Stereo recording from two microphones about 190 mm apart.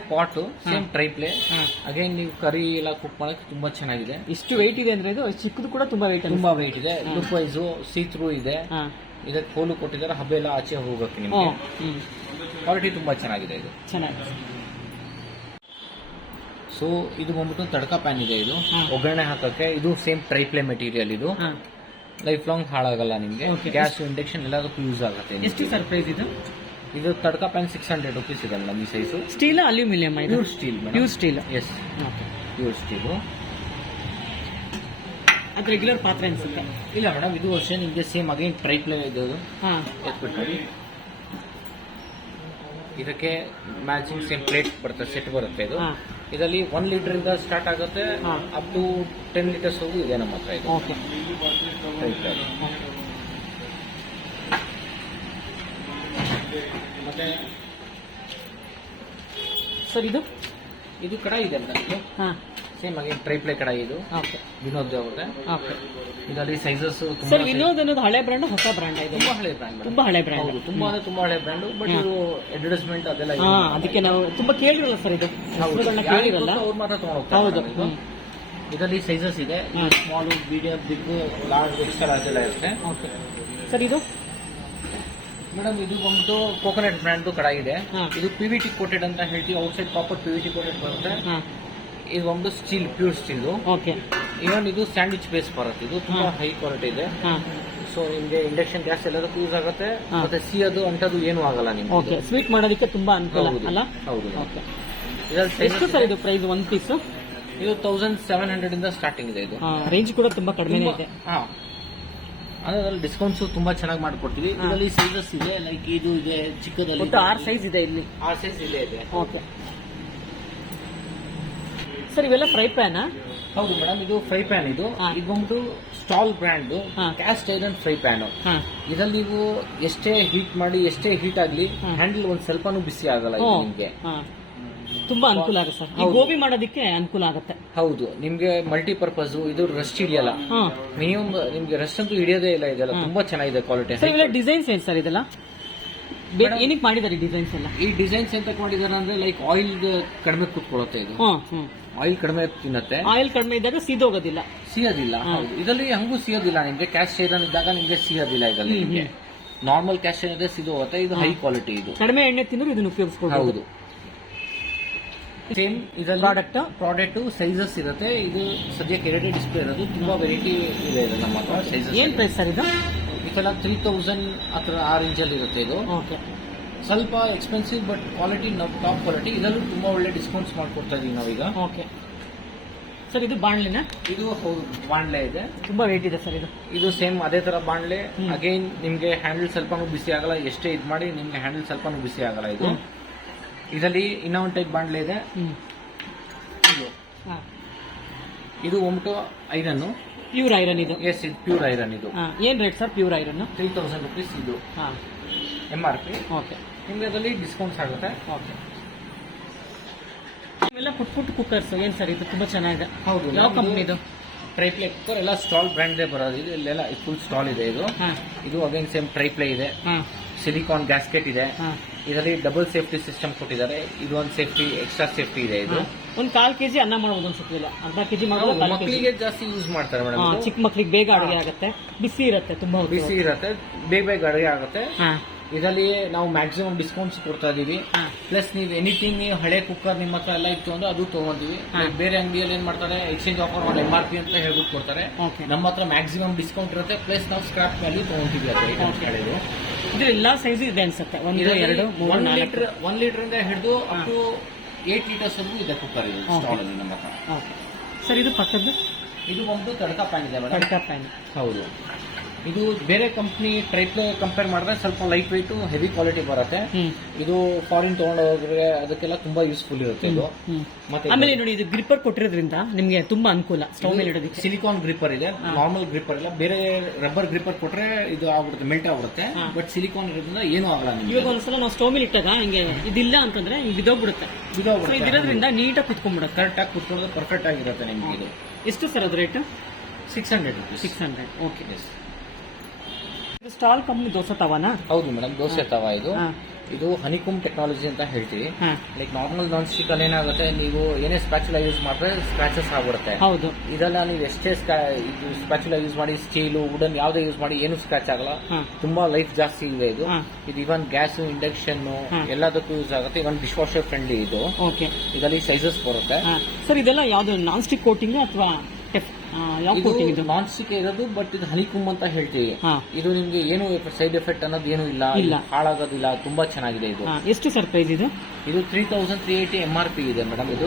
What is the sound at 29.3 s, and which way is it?
A woman's voice, 60° left (ahead or behind).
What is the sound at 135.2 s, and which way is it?
A woman's voice, 40° left (ahead or behind).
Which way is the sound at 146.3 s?
25° left (ahead or behind).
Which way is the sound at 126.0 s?
15° left (ahead or behind).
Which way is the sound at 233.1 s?
15° left (ahead or behind).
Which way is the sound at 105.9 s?
25° left (ahead or behind).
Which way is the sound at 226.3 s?
40° left (ahead or behind).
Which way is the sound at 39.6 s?
50° left (ahead or behind).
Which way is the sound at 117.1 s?
15° left (ahead or behind).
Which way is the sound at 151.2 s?
35° left (ahead or behind).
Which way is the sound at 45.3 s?
Centre (ahead or behind).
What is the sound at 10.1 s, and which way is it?
Speech, 20° right (ahead or behind).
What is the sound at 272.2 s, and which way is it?
Speech, 60° left (ahead or behind).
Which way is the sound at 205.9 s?
10° left (ahead or behind).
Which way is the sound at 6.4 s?
25° right (ahead or behind).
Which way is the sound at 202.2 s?
35° left (ahead or behind).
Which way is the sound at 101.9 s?
30° left (ahead or behind).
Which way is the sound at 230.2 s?
40° left (ahead or behind).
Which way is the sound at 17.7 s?
25° left (ahead or behind).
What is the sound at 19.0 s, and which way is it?
A man's voice, 10° left (ahead or behind).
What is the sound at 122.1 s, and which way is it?
Speech, 20° left (ahead or behind).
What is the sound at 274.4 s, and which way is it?
Speech, 50° left (ahead or behind).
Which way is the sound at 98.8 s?
15° left (ahead or behind).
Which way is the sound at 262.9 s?
40° left (ahead or behind).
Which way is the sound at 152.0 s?
15° right (ahead or behind).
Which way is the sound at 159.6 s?
10° right (ahead or behind).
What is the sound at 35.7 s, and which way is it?
A woman's voice, 60° left (ahead or behind).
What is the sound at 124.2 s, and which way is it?
Speech, 15° left (ahead or behind).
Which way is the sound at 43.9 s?
5° right (ahead or behind).